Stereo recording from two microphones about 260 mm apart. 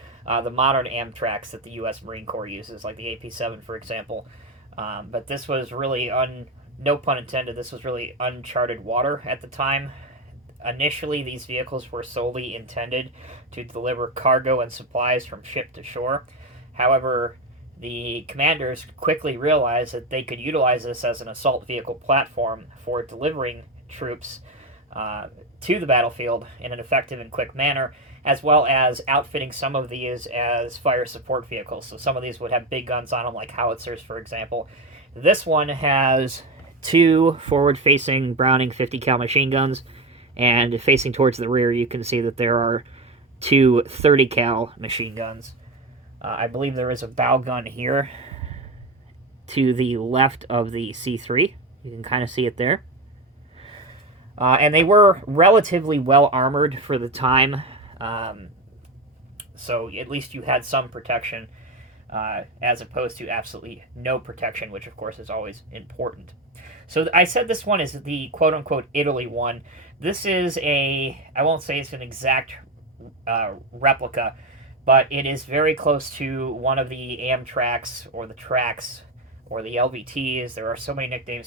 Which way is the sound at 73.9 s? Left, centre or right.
Right.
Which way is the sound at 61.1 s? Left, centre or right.
Right.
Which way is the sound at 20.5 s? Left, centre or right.
Right.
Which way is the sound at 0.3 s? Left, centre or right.
Right.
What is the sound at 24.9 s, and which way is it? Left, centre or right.
Speech, right.